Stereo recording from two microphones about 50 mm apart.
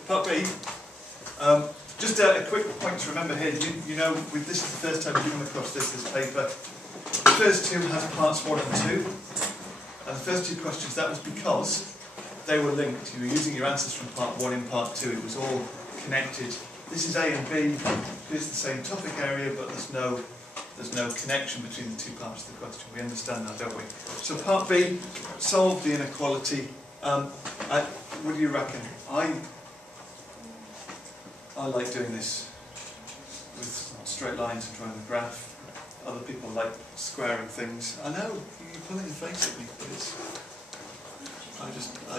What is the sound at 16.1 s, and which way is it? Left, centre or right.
Speech, left.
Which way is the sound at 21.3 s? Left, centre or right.
Centre.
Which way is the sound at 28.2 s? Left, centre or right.
Centre.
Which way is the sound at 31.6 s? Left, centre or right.
Centre.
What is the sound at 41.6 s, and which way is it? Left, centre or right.
Speech, centre.